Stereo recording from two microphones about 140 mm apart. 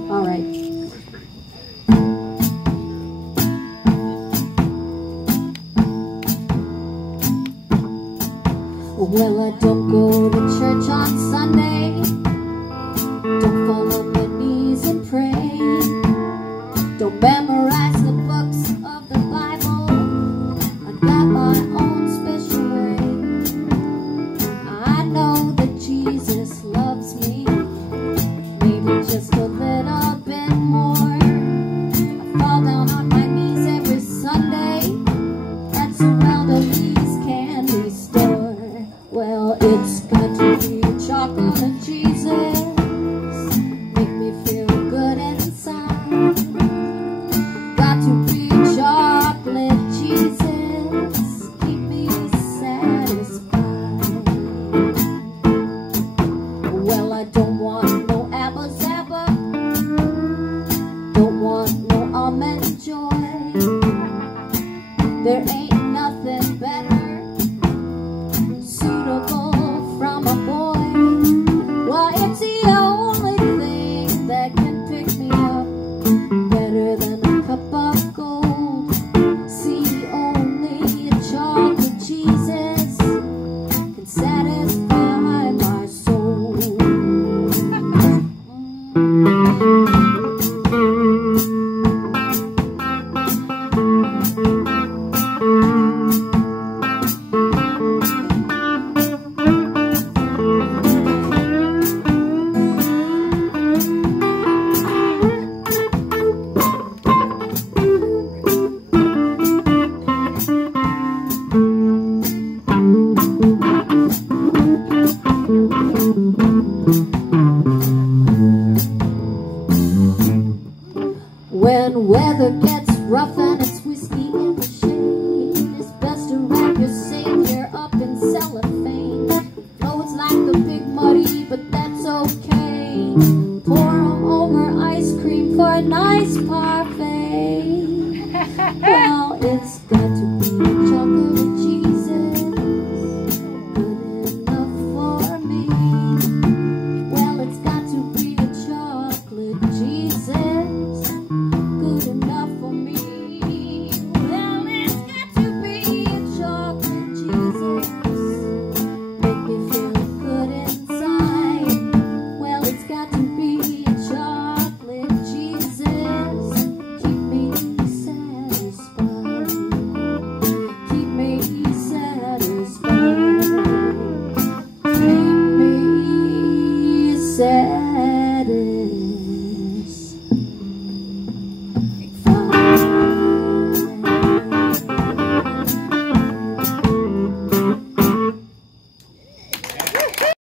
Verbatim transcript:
All right. Well, I don't go to church on Sunday, don't fall on my knees and pray, don't memorize the books of the Bible. I got my own special way. I know that Jesus loves me, maybe just a little bit more. I fall down on my knees every Sunday at Surround-A-Lee's candy store. Well, it's got to be chocolate Jesus, make me feel good inside. Got to be chocolate Jesus, keep me satisfied. Well, I don't want no Abba Zaba, don't want no Almond Joy. There ain't nothing better suitable from a boy. Why, it's the only thing that can pick me up better than a cup of gold. See, only a chocolate Jesus can satisfy my soul. When weather gets rough and it's whiskey in the shade, it's best to wrap your Savior up in cellophane. Flows like a big muddy, but that's okay. Pour 'em over ice cream for a nice parfait. Well, it's got to be chocolate Jesus, good enough for me. Well, it's got to be a chocolate Jesus, good enough for me. Well, it's got to be a chocolate Jesus, make me feel good inside. Well, it's got to be a chocolate Jesus, keep me satisfied, keep me satisfied, keep me satisfied.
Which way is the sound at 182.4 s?
10° left (ahead or behind).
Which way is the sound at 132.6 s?
20° left (ahead or behind).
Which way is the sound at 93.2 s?
20° left (ahead or behind).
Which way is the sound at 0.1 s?
30° left (ahead or behind).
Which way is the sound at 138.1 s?
75° left (ahead or behind).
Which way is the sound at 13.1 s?
20° left (ahead or behind).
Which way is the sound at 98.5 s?
10° left (ahead or behind).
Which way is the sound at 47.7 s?
20° left (ahead or behind).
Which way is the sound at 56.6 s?
25° left (ahead or behind).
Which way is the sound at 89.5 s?
25° left (ahead or behind).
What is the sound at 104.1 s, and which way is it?
Music, 15° left (ahead or behind).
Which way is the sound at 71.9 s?
25° left (ahead or behind).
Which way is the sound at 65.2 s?
25° left (ahead or behind).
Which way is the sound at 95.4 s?
20° left (ahead or behind).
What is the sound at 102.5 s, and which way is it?
Music, 25° left (ahead or behind).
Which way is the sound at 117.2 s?
5° left (ahead or behind).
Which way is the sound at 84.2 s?
20° left (ahead or behind).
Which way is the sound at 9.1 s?
30° left (ahead or behind).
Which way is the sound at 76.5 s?
25° left (ahead or behind).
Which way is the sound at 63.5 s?
20° left (ahead or behind).